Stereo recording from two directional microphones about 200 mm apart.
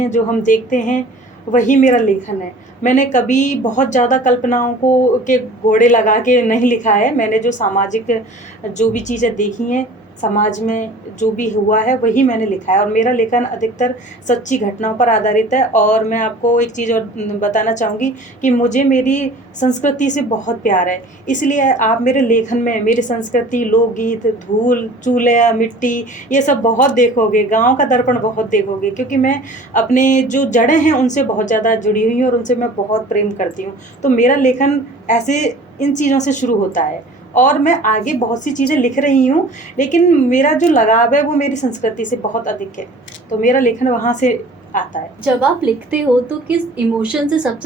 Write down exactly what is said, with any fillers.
जो हम देखते हैं वही मेरा लेखन है। मैंने कभी बहुत ज़्यादा कल्पनाओं को के घोड़े लगा के नहीं लिखा है। मैंने जो सामाजिक जो भी चीज़ें देखी हैं, समाज में जो भी हुआ है वही मैंने लिखा है और मेरा लेखन अधिकतर सच्ची घटनाओं पर आधारित है। और मैं आपको एक चीज़ और बताना चाहूँगी कि मुझे मेरी संस्कृति से बहुत प्यार है, इसलिए आप मेरे लेखन में मेरी संस्कृति, लोकगीत, धूल, चूल्हा, मिट्टी, ये सब बहुत देखोगे। गांव का दर्पण बहुत देखोगे, क्योंकि मैं अपने जो जड़ें हैं उनसे बहुत ज़्यादा जुड़ी हुई हूँ और उनसे मैं बहुत प्रेम करती हूँ। तो मेरा लेखन ऐसे इन चीज़ों से शुरू होता है और मैं आगे बहुत सी चीज़ें लिख रही हूँ, लेकिन मेरा जो लगाव है वो मेरी संस्कृति से बहुत अधिक है, तो मेरा लेखन वहाँ से आता है। जब आप लिखते हो तो किस इमोशन से सबसे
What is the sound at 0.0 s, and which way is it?
A woman's voice, 40° left (ahead or behind).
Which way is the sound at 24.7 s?
40° left (ahead or behind).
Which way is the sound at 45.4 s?
5° right (ahead or behind).